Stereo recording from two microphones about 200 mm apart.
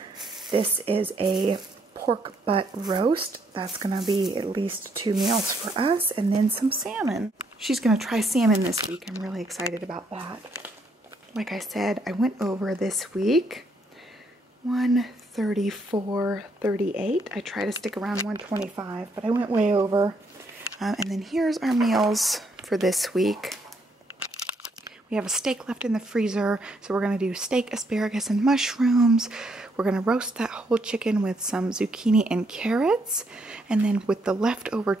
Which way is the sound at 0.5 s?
25° right (ahead or behind).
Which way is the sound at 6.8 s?
5° right (ahead or behind).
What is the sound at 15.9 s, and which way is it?
Speech, 20° right (ahead or behind).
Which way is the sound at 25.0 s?
5° right (ahead or behind).